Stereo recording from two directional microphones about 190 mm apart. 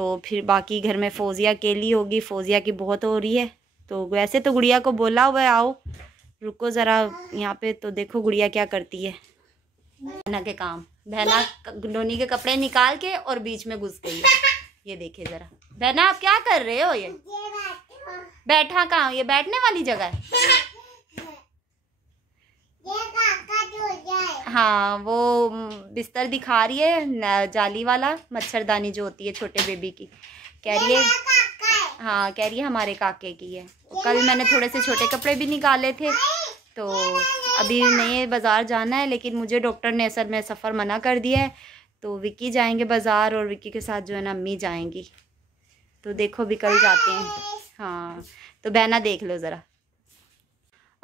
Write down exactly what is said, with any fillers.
तो फिर बाकी घर में फ़ौजिया अकेली होगी, फ़ौजिया की बहुत हो रही है। तो वैसे तो गुड़िया को बोला हुआ है आओ रुको ज़रा यहाँ पे, तो देखो गुड़िया क्या करती है। बहना के काम, बहना डोनी के कपड़े निकाल के और बीच में घुस गई है। ये देखिए ज़रा बहना आप क्या कर रहे हो? ये बैठा कहाँ, ये बैठने वाली जगह है। हाँ वो बिस्तर दिखा रही है जाली वाला, मच्छरदानी जो होती है छोटे बेबी की, कह रही है हाँ कह रही है हमारे काके की है। कल मैंने थोड़े से छोटे कपड़े भी निकाले थे, तो अभी नहीं बाज़ार जाना है, लेकिन मुझे डॉक्टर ने असल में सफ़र मना कर दिया है। तो विक्की जाएंगे बाज़ार और विक्की के साथ जो है ना अम्मी जाएंगी। तो देखो भी कल जाते हैं। हाँ तो बहना देख लो ज़रा।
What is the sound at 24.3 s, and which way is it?
A woman's voice, 5° left (ahead or behind).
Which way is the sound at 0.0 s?
5° left (ahead or behind).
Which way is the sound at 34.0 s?
Centre (ahead or behind).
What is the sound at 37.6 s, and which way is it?
A child's voice, centre (ahead or behind).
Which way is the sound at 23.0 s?
15° left (ahead or behind).